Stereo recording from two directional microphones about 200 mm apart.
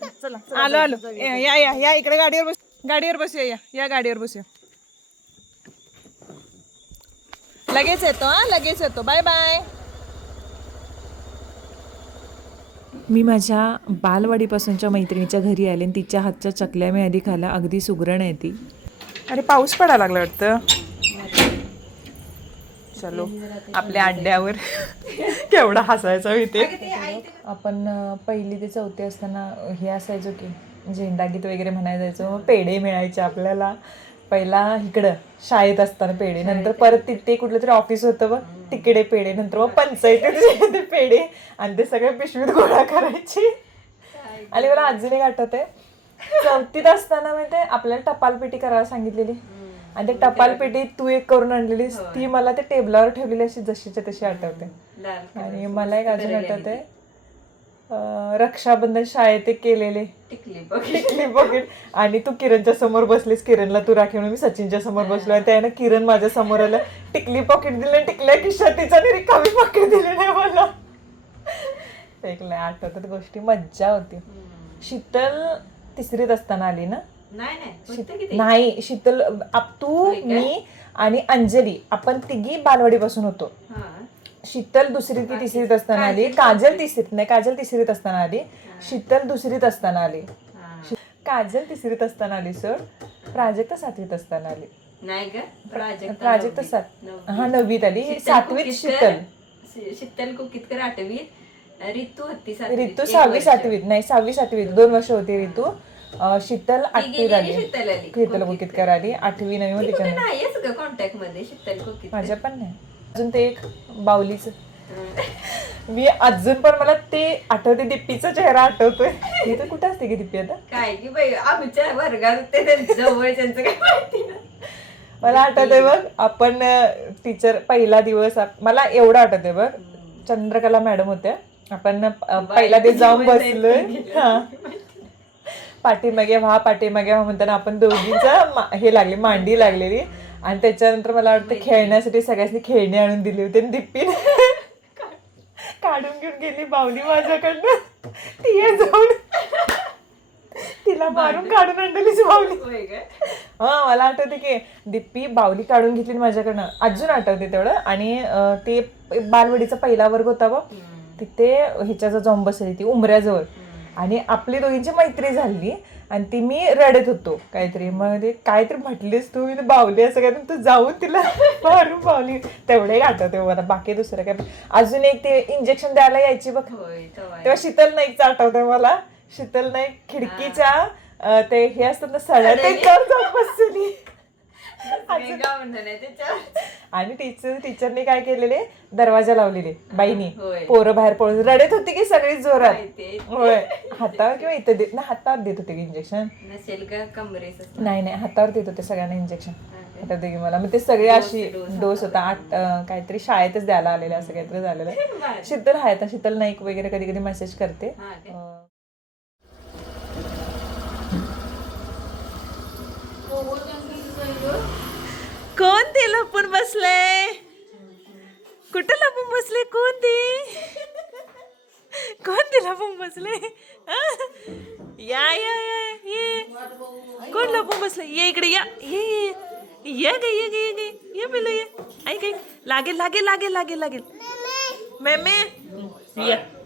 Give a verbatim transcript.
आलो आलो या या या इकडे गाडीवर बस गाडीवर बसूया या या गाडीवर बसूया लगेच येतो हा लगेच येतो बाय बाय. मी माझ्या बालवाडीपासूनच्या मैत्रिणीच्या घरी आले आणि तिच्या हातच्या चकल्या मी आधी खाला. अगदी सुगरण आहे ती. अरे पाऊस पडायला लागला वाटतं. चलो आपल्या अड्ड्यावर केवढा हसायचा इथे. आपण पहिली ते चौथी असताना हे असायचो की झेंडा गीत वगैरे म्हणायला जायचो. पेढे मिळायचे आपल्याला. पहिला इकडं शाळेत असताना पेढे, नंतर परत तिथे कुठलं तरी ऑफिस होतं बघ तिकडे पेढे, नंतर मग पंचायतीत ते पेढे आणि ते सगळे पिशवीत गोळा करायचे. आणि मला अजून एक आठवत आहे चौथीत असताना माहिती आपल्याला टपालपेटी करायला सांगितलेली आणि ते टपालपेटी तू एक करून आणलेलीस ती मला ते टेबलावर ठेवलेली अशी जशीच्या तशी आठवते. आणि मला एक अजून आठवते रक्षाबंधन शाळेत एक केलेले टिकली बकेट आणि तू किरणच्या समोर बसलीस. किरणला तू राखी म्हणून मी सचिनच्या समोर बसलो आणि त्यानं किरण माझ्या समोर आलं टिकली पॉकेट दिली टिकल्या खिशात तिचा रिकामी पॉकेट दिली नाही मला. एक लय आठवतात गोष्टी. मज्जा होती. शीतल तिसरीत असताना आली ना. नाही शीतल तू मी आणि अंजली आपण तिघी बालवाडी पासून होतो. शीतल दुसरीत की तिसरीत असताना आली. काजल तिसरीत नाही काजल तिसरीत असताना आली. शीतल दुसरीत असताना आली. काजल तिसरीत असताना आली सर. प्राजक्ता सातवीत असताना आली. नाही ग प्राजक्ता सात हा नववीत आली. सातवीत शीतल शीतल कुकितकर आठवीत. ऋतू होती ऋतू सहावी सातवीत नाही सहावी सातवीत दोन वर्ष होती ऋतू. शीतल आठवीत आली. शीतल कुकितकर आली आठवी नवी त्याच्या कॉन्टॅक्ट मध्ये शीतल कुकितकर माझ्या पण नाही. अजून ते एक बावलीच मी अजून पण मला ते आठवते. दिप्पीचा चेहरा आठवतोय. हे तर कुठे असते की दिप्पी आता काय की बाई आमच्या वर्गात जवळ त्यांचं काय माहिती ना. मला आठवतंय बघ आपण टीचर पहिला दिवस मला एवढं आठवतंय बघ चंद्रकला मॅडम होत्या. आपण पहिला दिवस जाऊन बसलोय हा पाठीमागे व्हा पाठीमागे व्हा म्हणताना आपण दोघींचा हे लागले मांडी लागलेली आणि त्याच्यानंतर मला वाटतं खेळण्यासाठी सगळ्यांनी खेळणी आणून दिली होती आणि दिप्पीने काढून घेऊन गेली बावली माझ्याकडनं. ती जाऊन तिला मारून काढून आणलेलीच बावली. हा मला आठवते की दिप्पी बावली काढून घेतली माझ्याकडनं अजून आठवते तेवढं. आणि ते बालवाडीचा पहिला वर्ग होता बघ तिथे ह्याच्याजवळ जाऊन बसली ती उमऱ्याजवळ आणि आपली दोघींची मैत्री झाली आणि ती मी रडत होतो काहीतरी. मग काहीतरी म्हटलीस तू मी बावली असं काय तू जाऊन तिला मारून बावली तेवढे आठवते मला. बाकी दुसरं काय. अजून एक ते इंजेक्शन द्यायला यायची बघ तेव्हा शीतल नाईकचं आठवतंय मला. शीतल नाईक खिडकीच्या ते हे असतात ना सड्या त्याच्यावर जाऊन बसली आणि टीचर टीचरने काय केलेले दरवाजा लावलेले बाईनी. पोरं बाहेर पळून रडत होती की सगळी जोरात. होय हातावर किंवा इथं देत ना हातावर देत होते की इंजेक्शन नाही नाही हातावर देत होते सगळ्यांना इंजेक्शन आठवते की मला. मग ते सगळे अशी डोस होता आठ काहीतरी शाळेतच द्यायला आलेले असं काहीतरी झालेलं. शीतल आहे आता शीतल नाईक वगैरे कधी कधी मेसेज करते. कोण ते लपून बसले कुठं लपून बसले कोण ते कोण ते लपून बसले या या या ये कोण लपून बसले ये इकडे या ये ये गे ये गे ये ये पिलो ये ऐक ऐक लागेल लागेल लागेल लागेल लागेल मे मे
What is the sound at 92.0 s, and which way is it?
A woman's voice, 15° right (ahead or behind).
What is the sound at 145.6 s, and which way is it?
A woman's voice, 15° right (ahead or behind).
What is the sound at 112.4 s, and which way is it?
A woman's voice, 15° right (ahead or behind).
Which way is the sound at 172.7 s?
15° right (ahead or behind).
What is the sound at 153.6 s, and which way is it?
Speech, 15° right (ahead or behind).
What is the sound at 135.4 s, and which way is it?
A woman's voice, 20° right (ahead or behind).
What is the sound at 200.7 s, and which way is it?
A woman's voice, 20° right (ahead or behind).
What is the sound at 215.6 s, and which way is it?
A woman's voice, 5° left (ahead or behind).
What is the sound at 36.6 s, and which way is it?
A woman's voice, 15° right (ahead or behind).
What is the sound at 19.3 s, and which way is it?
Speech, 5° left (ahead or behind).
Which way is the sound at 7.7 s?
10° right (ahead or behind).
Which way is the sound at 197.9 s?
15° right (ahead or behind).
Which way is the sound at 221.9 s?
15° left (ahead or behind).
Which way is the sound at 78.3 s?
15° right (ahead or behind).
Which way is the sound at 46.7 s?
15° right (ahead or behind).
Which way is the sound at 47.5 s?
15° right (ahead or behind).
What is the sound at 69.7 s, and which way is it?
Speech, 15° right (ahead or behind).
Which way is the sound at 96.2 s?
15° right (ahead or behind).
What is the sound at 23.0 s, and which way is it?
Speech, 15° left (ahead or behind).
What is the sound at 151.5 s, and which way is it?
Speech, 15° right (ahead or behind).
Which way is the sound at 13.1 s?
35° right (ahead or behind).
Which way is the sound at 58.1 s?
15° right (ahead or behind).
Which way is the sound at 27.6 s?
15° right (ahead or behind).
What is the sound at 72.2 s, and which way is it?
A woman's voice, 15° right (ahead or behind).